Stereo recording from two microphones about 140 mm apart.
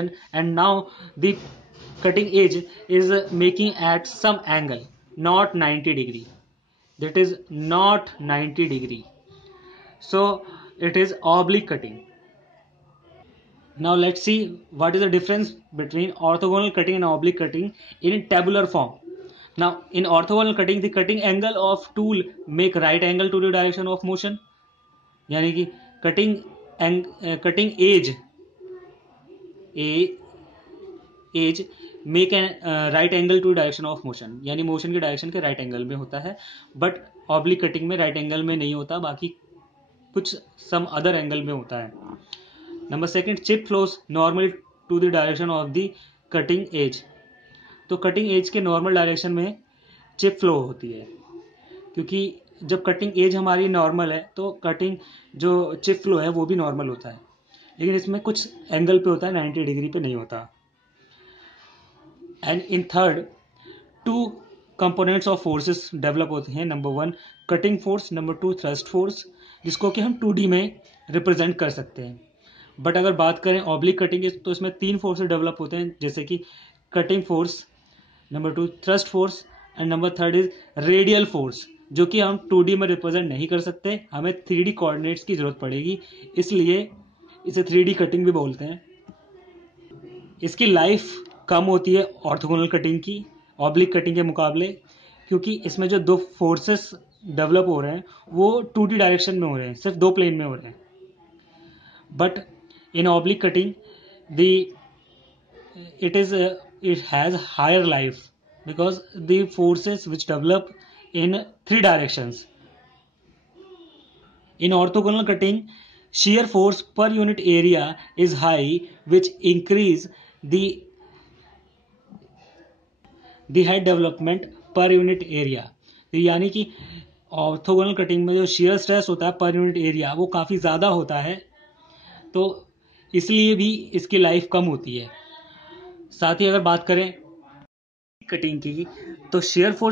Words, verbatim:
and now the cutting edge is making at some angle, not ninety degree. That is not ninety degree. So it is oblique cutting. Now let's see what is the difference between orthogonal cutting and oblique cutting in tabular form. Now in orthogonal cutting, the cutting angle of tool make right angle to the direction of motion. यानी कि cutting and uh, cutting edge a edge make an uh, right angle to direction of motion. यानी motion के direction के right angle में होता है, but oblique cutting में right angle में नहीं होता, बाकी कुछ some other angle में होता है. Number second, chip flows normally to the direction of the cutting edge. तो कटिंग एज के नॉर्मल डायरेक्शन में चिप फ्लो होती है, क्योंकि जब कटिंग एज हमारी नॉर्मल है तो कटिंग जो चिप फ्लो है वो भी नॉर्मल होता है, लेकिन इसमें कुछ एंगल पे होता है, नाइन्टी डिग्री पे नहीं होता. And in third, two components of forces develop होते हैं. Number one cutting force, number two thrust force, जिसको कि हम टू डी में रिप्रेजेंट कर सकते हैं. बट अगर बात करें ऑब्लिक कटिंग की तो इसमें तीन फोर्सेस डेवलप होते हैं, जैसे कि cutting force, number two thrust force and number third is radial force, जो कि हम टू डी में रिप्रेजेंट नहीं कर सकते, हमें थ्री डी कोऑर्डिनेट्स की जरूरत पड़ेगी, इसलिए इसे थ्री डी कटिंग भी बोलते हैं. इसकी लाइफ कम होती है ऑर्थोगोनल कटिंग की ऑब्लिक कटिंग के मुकाबले, क्योंकि इसमें जो दो फोर्सेस डेवलप हो रहे हैं वो टू डी डायरेक्शन में हो रहे हैं, सिर्फ दो प्लेन में हो रहे हैं. But in oblique cutting the it is uh, it has higher life because the forces which develop in three directions. In orthogonal cutting, shear force per unit area is high, which increase the the head development per unit area. यानी कि orthogonal cutting में जो shear stress होता है per unit area वो काफ़ी ज़्यादा होता है, तो इसलिए भी इसकी लाइफ कम होती है. साथ ही अगर बात करें कटिंग की तो शेयर फोर्स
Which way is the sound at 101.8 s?
40° right (ahead or behind).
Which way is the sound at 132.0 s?
55° right (ahead or behind).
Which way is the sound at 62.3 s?
35° right (ahead or behind).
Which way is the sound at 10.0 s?
30° right (ahead or behind).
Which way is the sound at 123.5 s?
45° right (ahead or behind).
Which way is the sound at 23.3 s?
40° right (ahead or behind).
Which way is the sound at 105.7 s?
40° right (ahead or behind).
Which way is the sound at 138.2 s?
20° right (ahead or behind).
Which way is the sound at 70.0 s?
45° right (ahead or behind).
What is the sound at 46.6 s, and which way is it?
Speech, 45° right (ahead or behind).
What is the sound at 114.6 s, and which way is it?
Speech, 50° right (ahead or behind).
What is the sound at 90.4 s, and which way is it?
Speech, 45° right (ahead or behind).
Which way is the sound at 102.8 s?
40° right (ahead or behind).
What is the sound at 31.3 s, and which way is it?
Speech, 45° right (ahead or behind).